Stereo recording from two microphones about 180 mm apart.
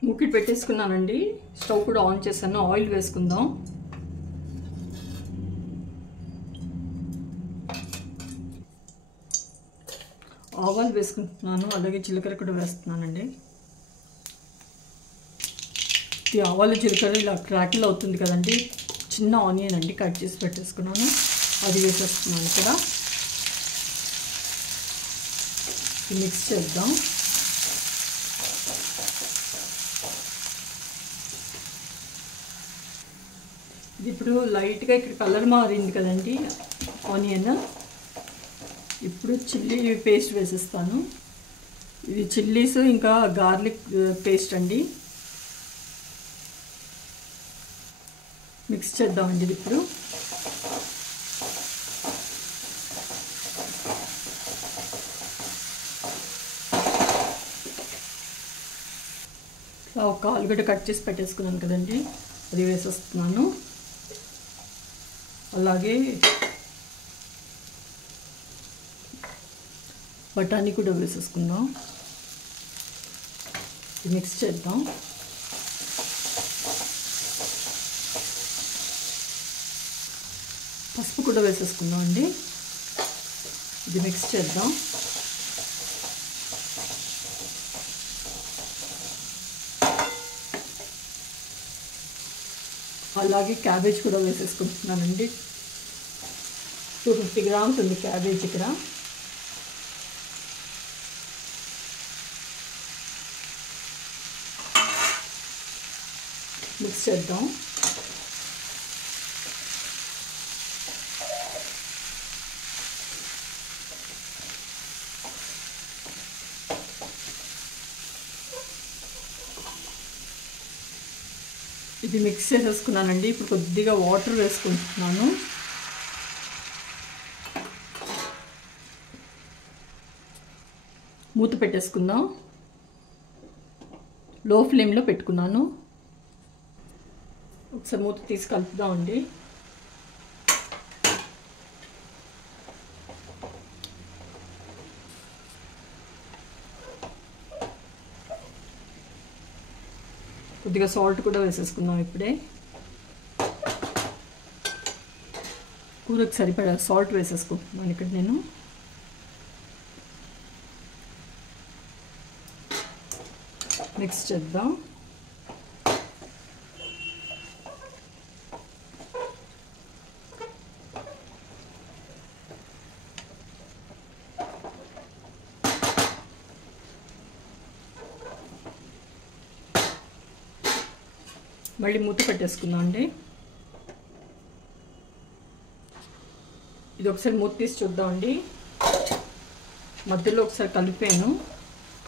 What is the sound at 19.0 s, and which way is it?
A woman's voice, 65° left (ahead or behind).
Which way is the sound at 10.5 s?
65° left (ahead or behind).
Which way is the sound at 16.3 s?
55° left (ahead or behind).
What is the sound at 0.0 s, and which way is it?
A woman's voice, 65° left (ahead or behind).